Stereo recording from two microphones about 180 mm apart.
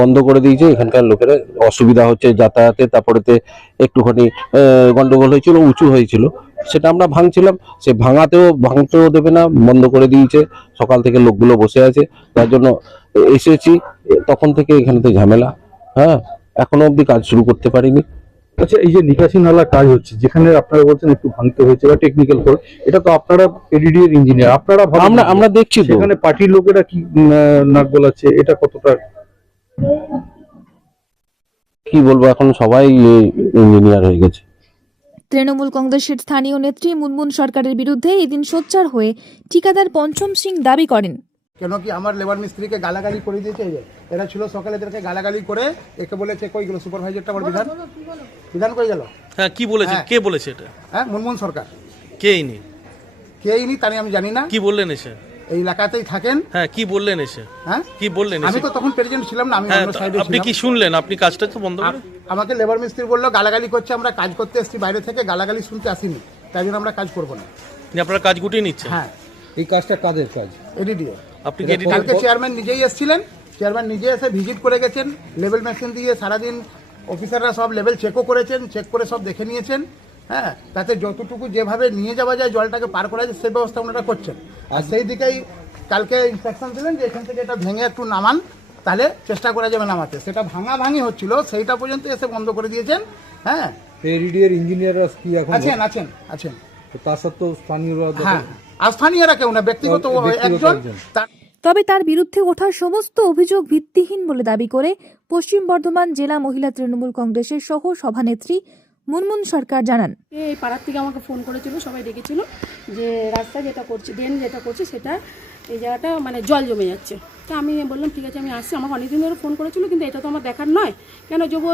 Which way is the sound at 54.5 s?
Centre (ahead or behind).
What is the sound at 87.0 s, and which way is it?
Speech, centre (ahead or behind).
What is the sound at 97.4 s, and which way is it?
Speech, 50° right (ahead or behind).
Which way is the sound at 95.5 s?
30° left (ahead or behind).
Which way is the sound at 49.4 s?
Centre (ahead or behind).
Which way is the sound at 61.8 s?
30° left (ahead or behind).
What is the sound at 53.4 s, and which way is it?
Speech, 30° left (ahead or behind).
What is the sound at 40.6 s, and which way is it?
A man's voice, centre (ahead or behind).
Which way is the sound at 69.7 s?
60° right (ahead or behind).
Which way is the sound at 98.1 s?
30° left (ahead or behind).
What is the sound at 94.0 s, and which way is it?
Speech, 60° right (ahead or behind).